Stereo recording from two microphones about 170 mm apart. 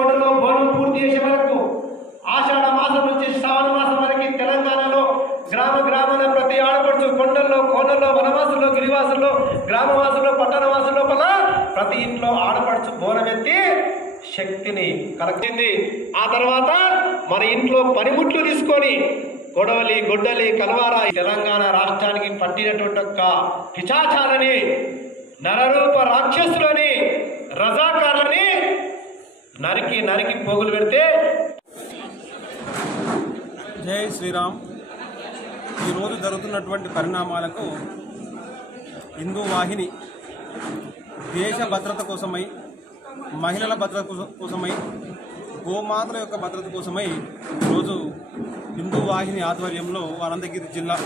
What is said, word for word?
బోనం పూర్తి చేసే వరకు ఆషాఢ మాసం నుంచి శ్రావణ మాసం వరకు తెలంగాణలో గ్రామ గ్రామాల ప్రతి ఆడపడుచు కొండల్లో కోనల్లో వనవాసుల్లో గిరివాసుల్లో గ్రామవాసుల్లో పట్టణవాసుల లోపల ప్రతి ఇంట్లో ఆడపడుచు బోనం ఎత్తి శక్తిని కలెక్టింది. ఆ తర్వాత మన ఇంట్లో పనిముట్లు తీసుకొని గొడవలి గొడ్డలి కలవార తెలంగాణ రాష్ట్రానికి పట్టినటువంటి ఒక పిశాచాలని నరరూప రాక్షసులని రజాకారులని నరికి నరికి పోగులు పెడితే జై శ్రీరామ్. ఈరోజు జరుగుతున్నటువంటి పరిణామాలకు హిందూ వాహిని దేశ భద్రత కోసమై, మహిళల భద్రత కోసమై, గోమాతల యొక్క భద్రత కోసమై ఈరోజు హిందూ వాహిని ఆధ్వర్యంలో అనంతగిరి జిల్లా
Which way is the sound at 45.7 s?
10° left (ahead or behind).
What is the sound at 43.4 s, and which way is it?
A man's voice, 10° left (ahead or behind).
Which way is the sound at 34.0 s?
10° left (ahead or behind).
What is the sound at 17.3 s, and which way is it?
A man's voice, 55° left (ahead or behind).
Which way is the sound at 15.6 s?
55° left (ahead or behind).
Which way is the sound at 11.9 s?
25° left (ahead or behind).